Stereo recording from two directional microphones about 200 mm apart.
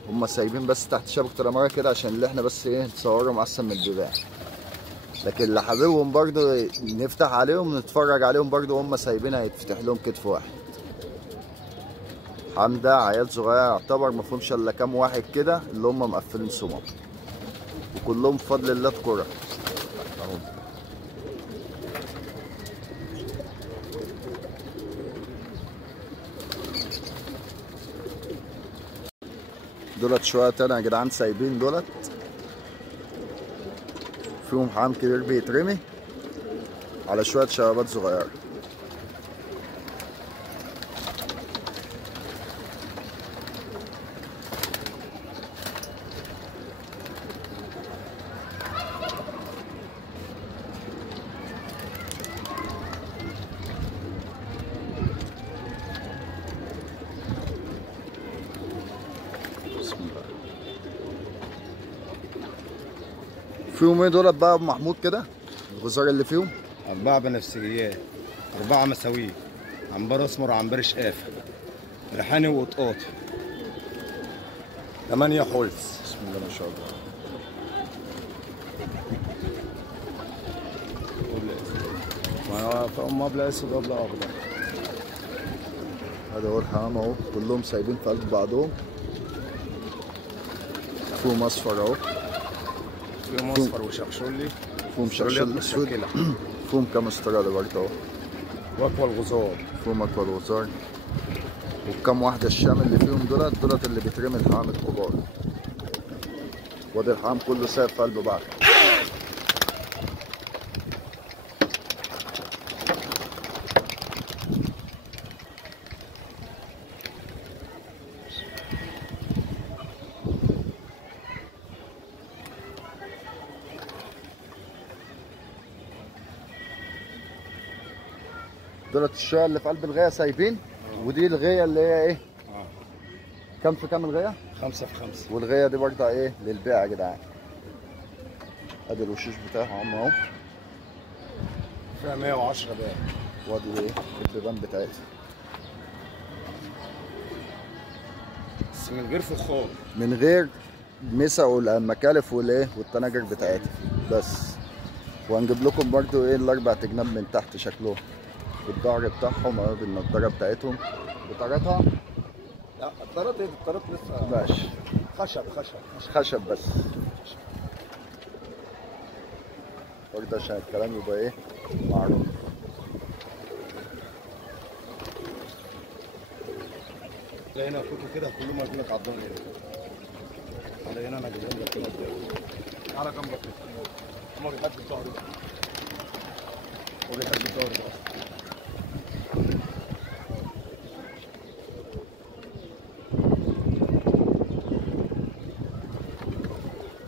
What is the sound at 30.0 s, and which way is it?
Speech, 10° right (ahead or behind).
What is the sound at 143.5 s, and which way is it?
Speech, 20° right (ahead or behind).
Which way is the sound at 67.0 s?
45° left (ahead or behind).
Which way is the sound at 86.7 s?
5° right (ahead or behind).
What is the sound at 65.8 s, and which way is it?
Speech, 15° right (ahead or behind).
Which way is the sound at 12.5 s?
15° right (ahead or behind).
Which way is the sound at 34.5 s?
15° right (ahead or behind).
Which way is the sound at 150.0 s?
15° right (ahead or behind).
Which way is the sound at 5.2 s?
15° right (ahead or behind).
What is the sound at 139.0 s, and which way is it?
Speech, centre (ahead or behind).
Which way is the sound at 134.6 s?
35° right (ahead or behind).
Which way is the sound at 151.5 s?
Centre (ahead or behind).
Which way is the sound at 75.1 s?
20° left (ahead or behind).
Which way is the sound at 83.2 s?
15° left (ahead or behind).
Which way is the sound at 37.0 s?
20° right (ahead or behind).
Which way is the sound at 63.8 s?
5° right (ahead or behind).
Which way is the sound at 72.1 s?
50° left (ahead or behind).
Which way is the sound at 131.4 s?
15° right (ahead or behind).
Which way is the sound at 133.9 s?
15° right (ahead or behind).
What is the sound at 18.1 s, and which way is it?
Speech, 15° right (ahead or behind).